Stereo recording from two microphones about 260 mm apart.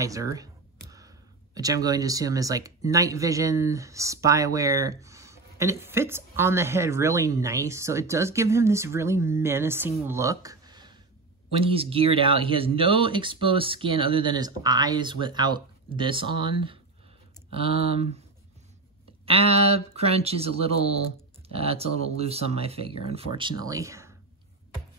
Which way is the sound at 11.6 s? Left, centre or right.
Right.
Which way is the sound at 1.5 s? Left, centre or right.
Centre.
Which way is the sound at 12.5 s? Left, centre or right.
Right.